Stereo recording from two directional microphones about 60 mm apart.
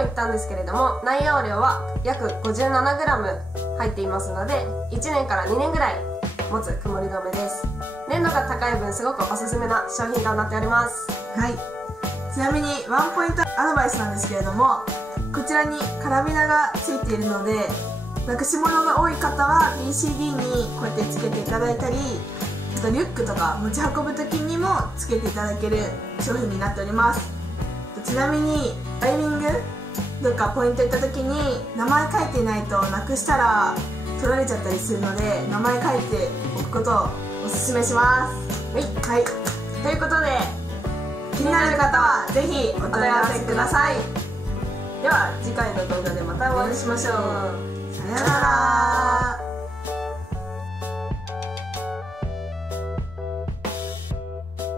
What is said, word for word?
言ったんですけれども、内容量は約 ごじゅうななグラム 入っていますので、いちねんからにねんぐらい持つ曇り止めです。粘度が高い分すごくおすすめな商品となっております。はい、ちなみにワンポイントアドバイスなんですけれども、こちらにカラビナがついているので、なくし物が多い方は ピーシーディー にこうやってつけていただいたり、あとリュックとか持ち運ぶ時にもつけていただける商品になっております。ちなみにダイビングとかポイント行った時に名前書いていないとなくしたら取られちゃったりするので、名前書いておくことをおすすめします。はい、はい、ということで気になる方はぜひお問い合わせください。では次回の動画でまたお会いしましょう。さよなら。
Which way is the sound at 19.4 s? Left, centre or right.
Centre.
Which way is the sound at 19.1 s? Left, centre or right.
Centre.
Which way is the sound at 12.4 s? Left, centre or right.
Centre.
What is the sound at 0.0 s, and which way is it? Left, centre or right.
Music, centre.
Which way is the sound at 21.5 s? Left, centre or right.
Centre.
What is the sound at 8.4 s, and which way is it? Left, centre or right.
A woman's voice, centre.